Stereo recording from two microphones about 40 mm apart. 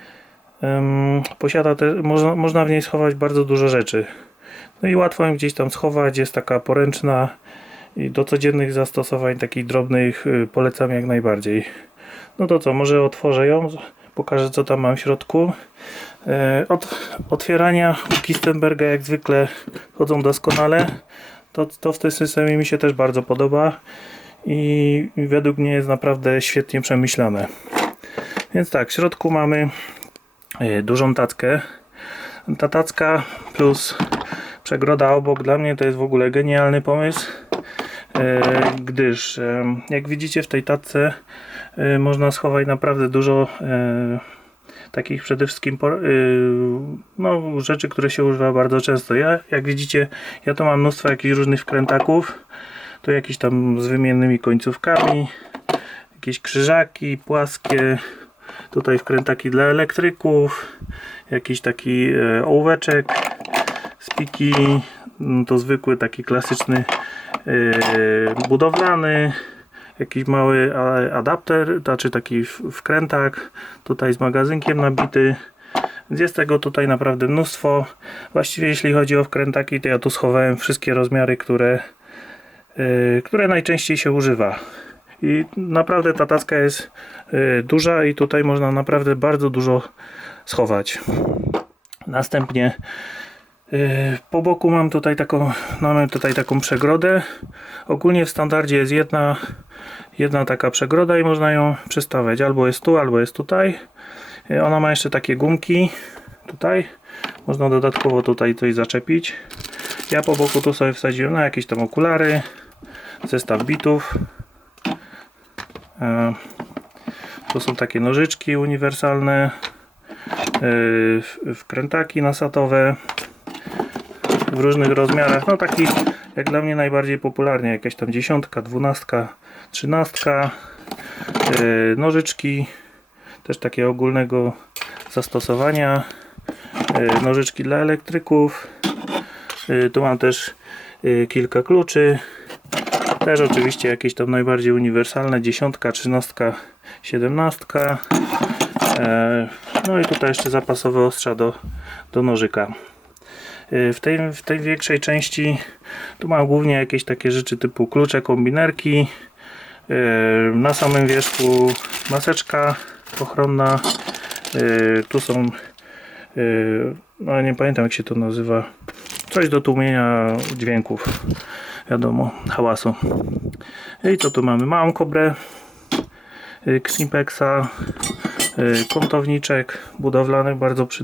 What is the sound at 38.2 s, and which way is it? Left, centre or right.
Speech, centre.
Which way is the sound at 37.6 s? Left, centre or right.
Centre.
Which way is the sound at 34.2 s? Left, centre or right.
Centre.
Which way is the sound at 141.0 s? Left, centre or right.
Centre.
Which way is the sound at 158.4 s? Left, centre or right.
Centre.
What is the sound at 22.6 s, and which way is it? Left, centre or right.
Speech, centre.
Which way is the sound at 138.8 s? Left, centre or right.
Centre.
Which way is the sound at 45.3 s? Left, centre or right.
Centre.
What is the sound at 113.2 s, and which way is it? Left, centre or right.
Speech, centre.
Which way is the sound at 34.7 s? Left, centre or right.
Centre.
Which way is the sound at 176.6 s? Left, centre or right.
Centre.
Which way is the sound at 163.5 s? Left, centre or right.
Centre.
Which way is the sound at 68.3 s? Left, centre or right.
Centre.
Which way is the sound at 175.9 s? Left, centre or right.
Centre.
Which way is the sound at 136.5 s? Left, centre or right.
Centre.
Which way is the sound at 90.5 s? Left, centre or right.
Centre.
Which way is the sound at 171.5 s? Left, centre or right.
Centre.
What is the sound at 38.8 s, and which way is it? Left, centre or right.
Speech, centre.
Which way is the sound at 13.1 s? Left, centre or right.
Centre.